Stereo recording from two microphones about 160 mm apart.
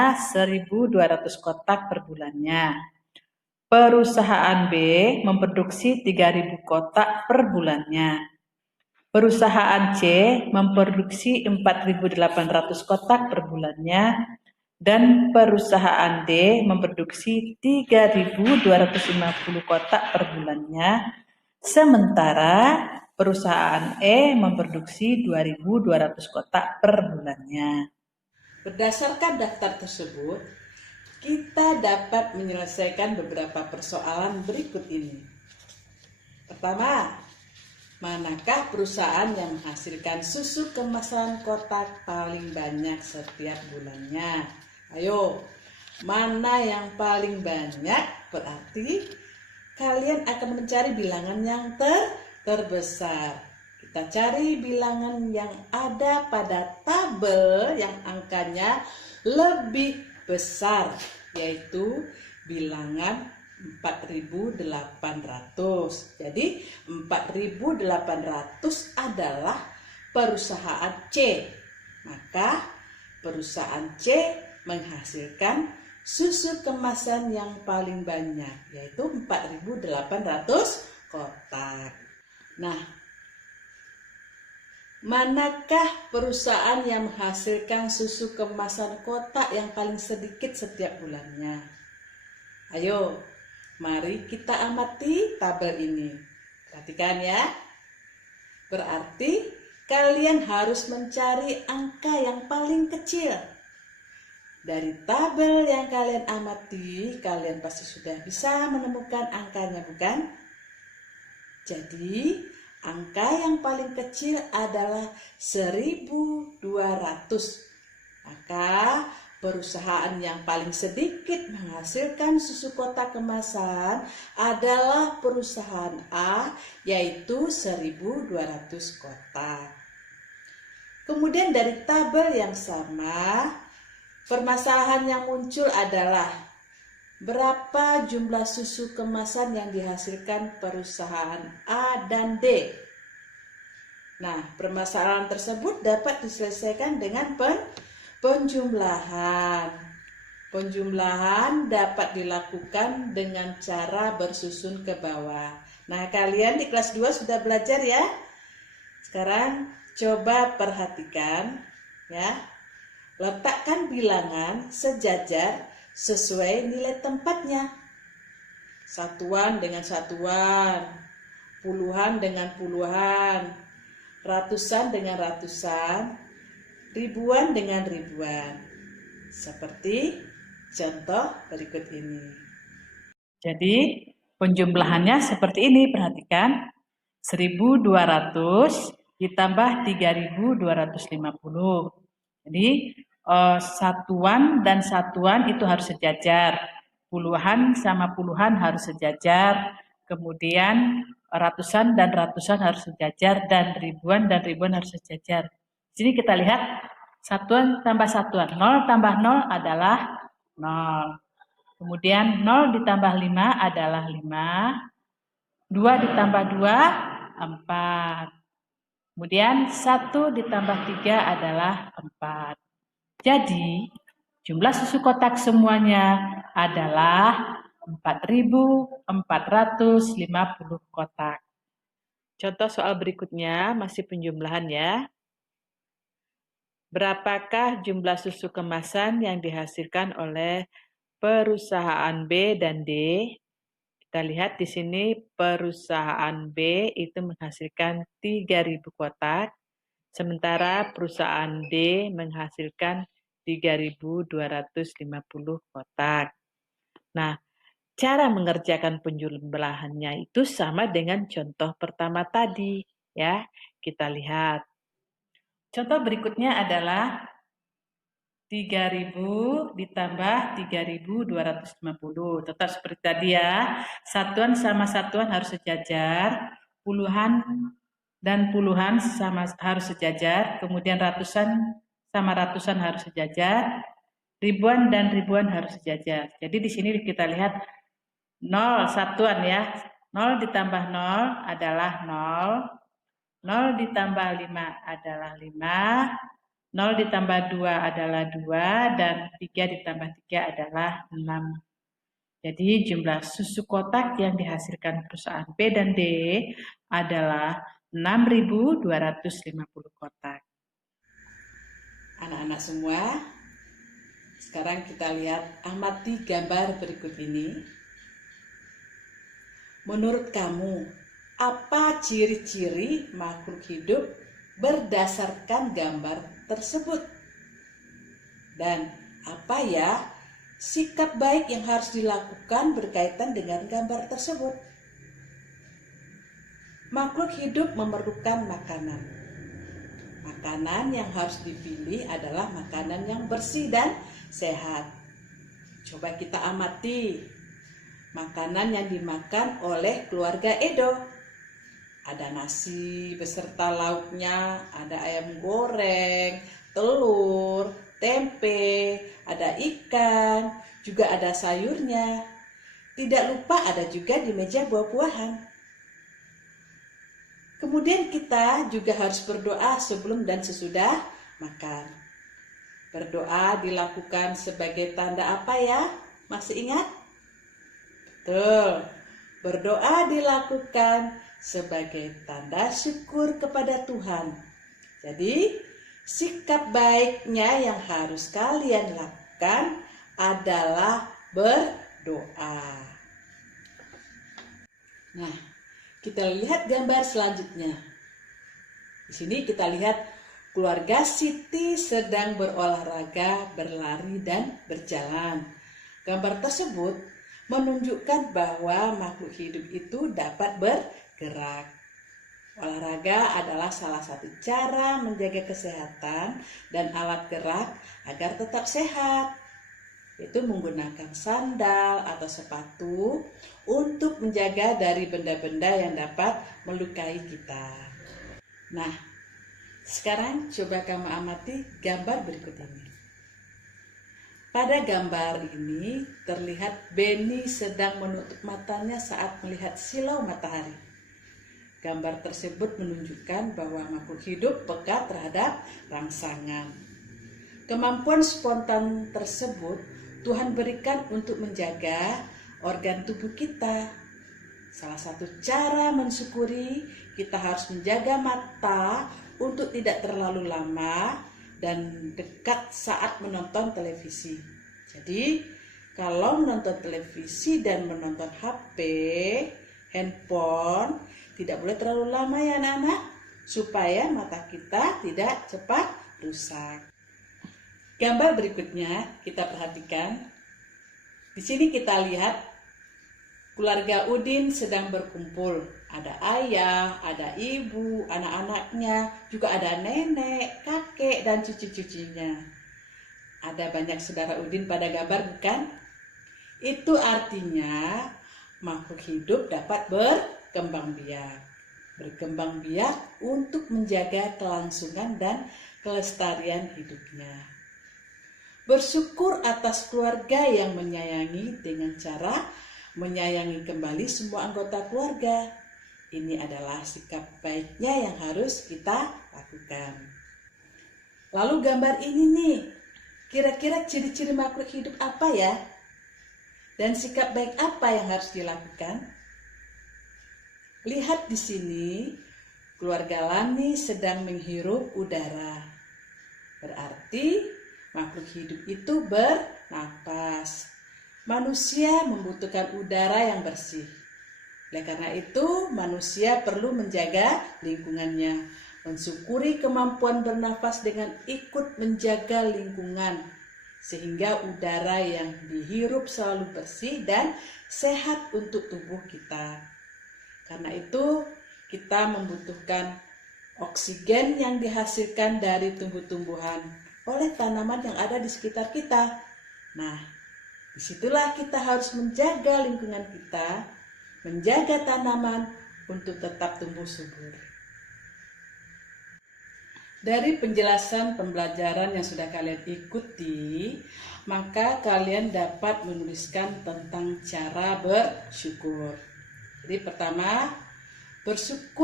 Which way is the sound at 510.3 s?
40° left (ahead or behind).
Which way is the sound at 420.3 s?
45° left (ahead or behind).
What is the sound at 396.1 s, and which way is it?
A woman's voice, 35° left (ahead or behind).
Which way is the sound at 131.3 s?
45° left (ahead or behind).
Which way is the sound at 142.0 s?
45° left (ahead or behind).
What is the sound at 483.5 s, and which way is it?
Speech, 40° left (ahead or behind).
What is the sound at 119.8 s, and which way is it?
A woman's voice, 40° left (ahead or behind).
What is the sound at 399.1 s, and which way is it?
A woman's voice, 35° left (ahead or behind).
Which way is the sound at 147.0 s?
40° left (ahead or behind).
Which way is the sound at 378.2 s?
40° left (ahead or behind).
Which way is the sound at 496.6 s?
40° left (ahead or behind).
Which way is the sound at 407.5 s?
40° left (ahead or behind).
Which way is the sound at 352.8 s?
35° left (ahead or behind).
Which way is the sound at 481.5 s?
40° left (ahead or behind).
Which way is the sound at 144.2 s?
45° left (ahead or behind).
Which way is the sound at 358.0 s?
35° left (ahead or behind).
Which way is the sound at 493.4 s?
40° left (ahead or behind).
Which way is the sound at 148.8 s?
35° left (ahead or behind).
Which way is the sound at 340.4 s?
35° left (ahead or behind).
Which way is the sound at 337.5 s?
40° left (ahead or behind).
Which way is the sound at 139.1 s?
40° left (ahead or behind).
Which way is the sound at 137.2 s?
40° left (ahead or behind).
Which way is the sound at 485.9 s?
40° left (ahead or behind).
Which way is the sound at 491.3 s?
40° left (ahead or behind).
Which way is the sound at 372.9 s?
35° left (ahead or behind).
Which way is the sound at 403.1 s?
40° left (ahead or behind).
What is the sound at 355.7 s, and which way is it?
A woman's voice, 35° left (ahead or behind).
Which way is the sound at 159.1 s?
40° left (ahead or behind).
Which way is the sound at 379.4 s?
40° left (ahead or behind).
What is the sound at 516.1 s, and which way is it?
Speech, 40° left (ahead or behind).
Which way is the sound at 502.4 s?
45° left (ahead or behind).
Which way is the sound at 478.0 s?
45° left (ahead or behind).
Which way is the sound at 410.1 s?
45° left (ahead or behind).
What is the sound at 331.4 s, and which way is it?
A woman's voice, 40° left (ahead or behind).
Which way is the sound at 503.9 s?
45° left (ahead or behind).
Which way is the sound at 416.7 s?
45° left (ahead or behind).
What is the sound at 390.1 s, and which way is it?
A woman's voice, 35° left (ahead or behind).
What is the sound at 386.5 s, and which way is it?
A woman's voice, 40° left (ahead or behind).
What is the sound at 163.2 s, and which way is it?
A woman's voice, 40° left (ahead or behind).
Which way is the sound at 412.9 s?
45° left (ahead or behind).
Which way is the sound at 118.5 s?
40° left (ahead or behind).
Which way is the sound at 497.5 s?
40° left (ahead or behind).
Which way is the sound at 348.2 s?
40° left (ahead or behind).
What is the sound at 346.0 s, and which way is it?
A woman's voice, 40° left (ahead or behind).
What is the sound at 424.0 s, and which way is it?
Speech, 45° left (ahead or behind).